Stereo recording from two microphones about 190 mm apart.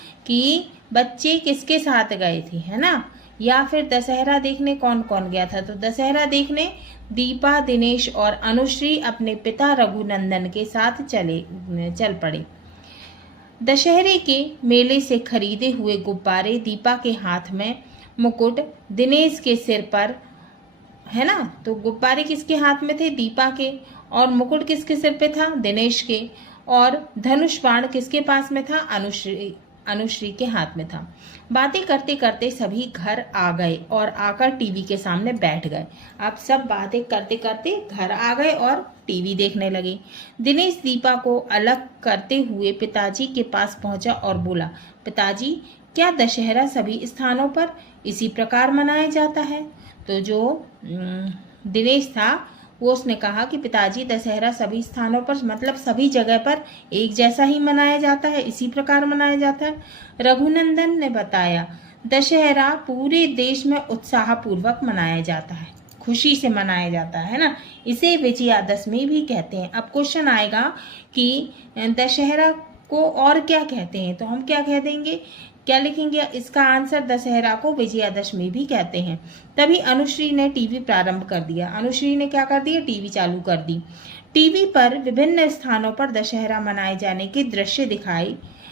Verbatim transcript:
कि बच्चे किसके साथ गए थे, है ना, या फिर दशहरा देखने कौन कौन गया था। तो दशहरा देखने दीपा, दिनेश और अनुश्री अपने पिता रघुनंदन के साथ चले चल पड़े। दशहरे के मेले से खरीदे हुए गुब्बारे दीपा के हाथ में, मुकुट दिनेश के सिर पर, है ना। तो गुब्बारे किसके हाथ में थे, दीपा के, और मुकुट किसके सिर पे था, दिनेश के, और धनुष बाण किसके पास में था, अनुश्री अनुश्री के हाथ में था। बातें करते करते सभी घर आ गए और आकर टीवी के सामने बैठ गए। अब सब बातें करते करते घर आ गए और टीवी देखने लगे। दिनेश दीपा को अलग करते हुए पिताजी के पास पहुंचा और बोला, पिताजी क्या दशहरा सभी स्थानों पर इसी प्रकार मनाया जाता है। तो जो दिनेश था वो उसने कहा कि पिताजी दशहरा सभी स्थानों पर मतलब सभी जगह पर एक जैसा ही मनाया जाता है, इसी प्रकार मनाया जाता है। रघुनंदन ने बताया, दशहरा पूरे देश में उत्साहपूर्वक मनाया जाता है, खुशी से मनाया जाता है ना, इसे विजयादशमी भी कहते हैं। अब क्वेश्चन आएगा कि दशहरा को और क्या कहते हैं, तो हम क्या कह देंगे, क्या लिखेंगे, इसका आंसर दशहरा को विजयादशमी भी कहते हैं। तभी अनुश्री ने टीवी प्रारंभ कर दिया। अनुश्री ने क्या कर दिया, टीवी चालू कर दी। टीवी पर विभिन्न स्थानों पर दशहरा मनाए जाने के दृश्य दिखाई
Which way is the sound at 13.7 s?
45° right (ahead or behind).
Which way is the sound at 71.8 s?
50° right (ahead or behind).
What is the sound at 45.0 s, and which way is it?
A woman's voice, 50° right (ahead or behind).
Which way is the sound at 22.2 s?
45° right (ahead or behind).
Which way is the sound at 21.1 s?
50° right (ahead or behind).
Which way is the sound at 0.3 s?
45° right (ahead or behind).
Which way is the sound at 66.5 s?
55° right (ahead or behind).